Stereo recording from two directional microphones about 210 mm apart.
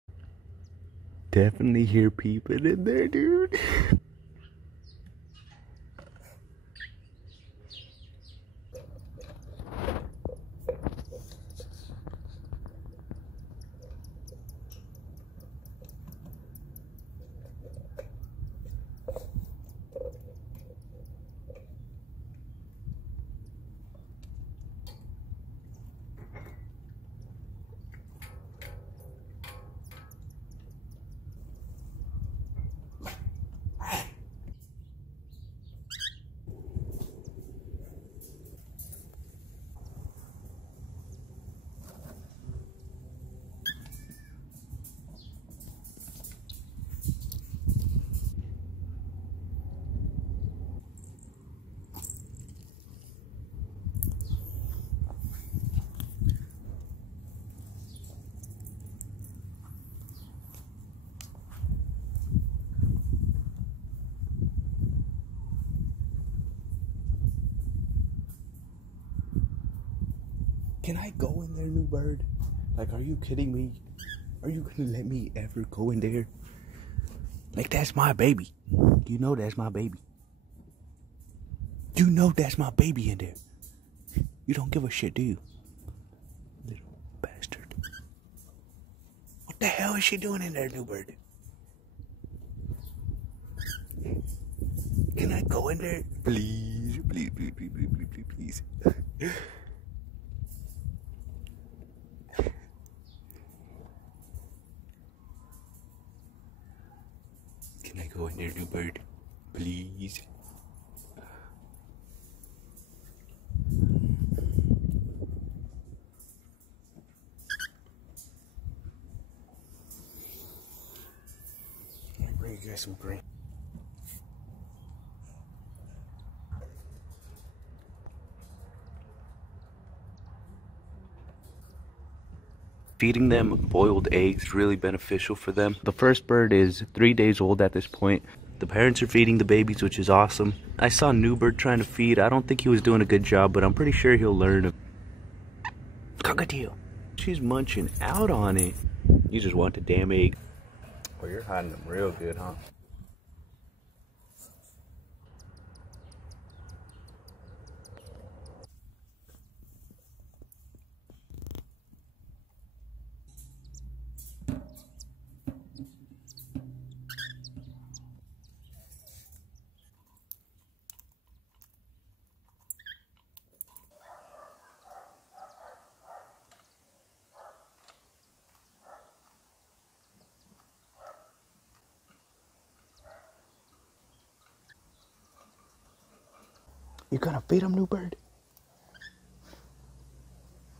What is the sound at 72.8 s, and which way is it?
Speech, 20° right (ahead or behind).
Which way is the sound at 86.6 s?
30° right (ahead or behind).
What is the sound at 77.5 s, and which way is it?
Speech, 35° right (ahead or behind).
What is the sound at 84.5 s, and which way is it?
Speech, 35° right (ahead or behind).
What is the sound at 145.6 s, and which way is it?
Rodents, 5° right (ahead or behind).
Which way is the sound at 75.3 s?
35° right (ahead or behind).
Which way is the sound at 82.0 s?
30° right (ahead or behind).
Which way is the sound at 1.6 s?
20° right (ahead or behind).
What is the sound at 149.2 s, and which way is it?
Speech, 25° right (ahead or behind).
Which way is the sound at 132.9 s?
Centre (ahead or behind).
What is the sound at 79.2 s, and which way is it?
Speech, 5° right (ahead or behind).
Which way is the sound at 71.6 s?
20° right (ahead or behind).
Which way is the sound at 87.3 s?
45° right (ahead or behind).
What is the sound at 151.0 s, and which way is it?
Speech, 15° left (ahead or behind).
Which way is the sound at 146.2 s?
Centre (ahead or behind).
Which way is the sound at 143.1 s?
5° right (ahead or behind).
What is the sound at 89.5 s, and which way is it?
Speech, 40° right (ahead or behind).